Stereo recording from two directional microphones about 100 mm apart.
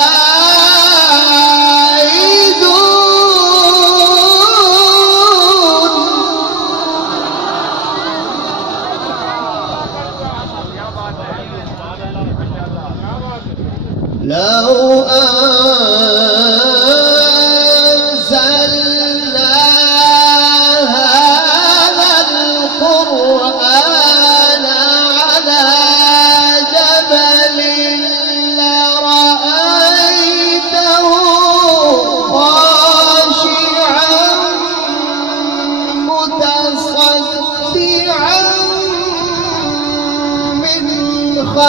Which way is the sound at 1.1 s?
30° left (ahead or behind).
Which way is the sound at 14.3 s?
30° left (ahead or behind).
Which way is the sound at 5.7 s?
35° left (ahead or behind).